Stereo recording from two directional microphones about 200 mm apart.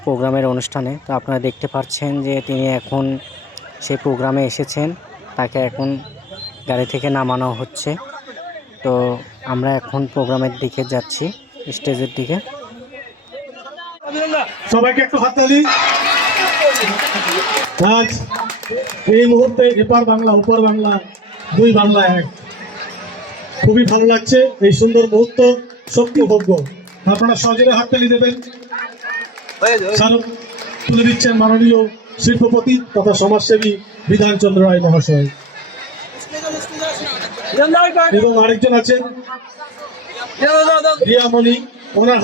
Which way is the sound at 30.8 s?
55° right (ahead or behind).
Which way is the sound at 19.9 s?
55° right (ahead or behind).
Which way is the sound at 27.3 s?
55° right (ahead or behind).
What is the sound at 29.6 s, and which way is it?
A man's voice, 35° left (ahead or behind).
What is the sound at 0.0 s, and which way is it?
Speech, 10° left (ahead or behind).